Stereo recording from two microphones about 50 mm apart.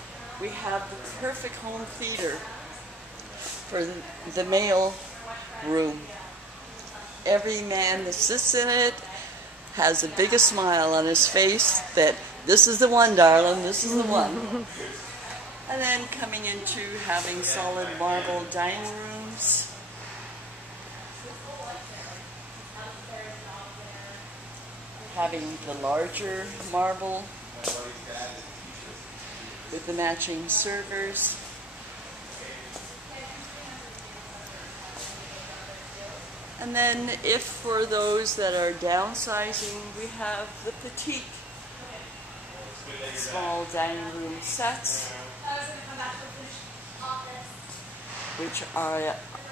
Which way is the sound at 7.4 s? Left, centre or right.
Right.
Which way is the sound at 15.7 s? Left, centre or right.
Right.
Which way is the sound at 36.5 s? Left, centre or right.
Right.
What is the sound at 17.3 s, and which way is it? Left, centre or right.
Speech, right.